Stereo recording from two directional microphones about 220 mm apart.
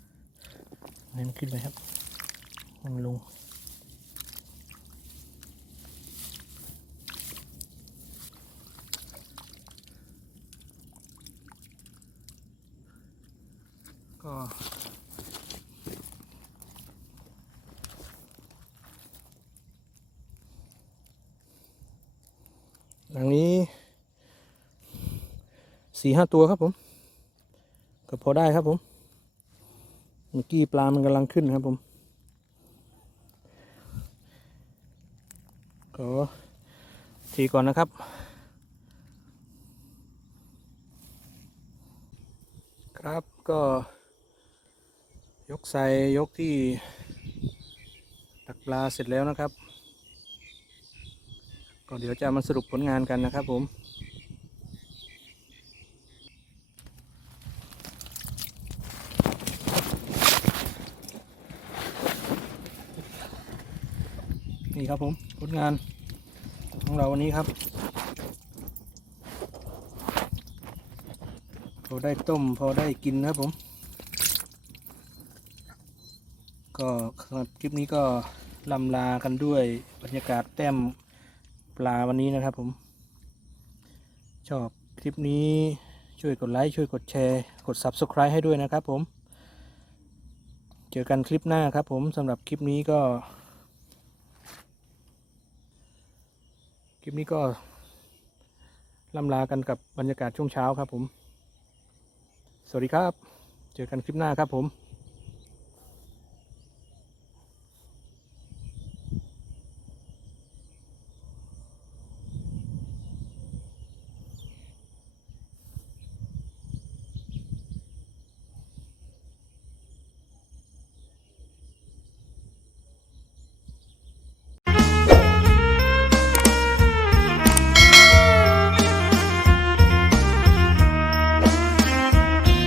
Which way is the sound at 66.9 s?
5° right (ahead or behind).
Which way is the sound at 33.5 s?
10° left (ahead or behind).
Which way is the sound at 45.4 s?
Centre (ahead or behind).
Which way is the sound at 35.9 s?
Centre (ahead or behind).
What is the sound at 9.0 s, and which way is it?
Drip, 20° right (ahead or behind).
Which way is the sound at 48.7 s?
Centre (ahead or behind).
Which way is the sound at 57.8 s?
40° right (ahead or behind).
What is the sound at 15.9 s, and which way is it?
Walk, 50° left (ahead or behind).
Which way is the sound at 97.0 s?
5° right (ahead or behind).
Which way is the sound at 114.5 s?
55° right (ahead or behind).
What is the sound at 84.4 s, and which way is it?
Speech, centre (ahead or behind).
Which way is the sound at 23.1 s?
Centre (ahead or behind).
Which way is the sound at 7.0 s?
10° right (ahead or behind).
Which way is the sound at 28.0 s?
Centre (ahead or behind).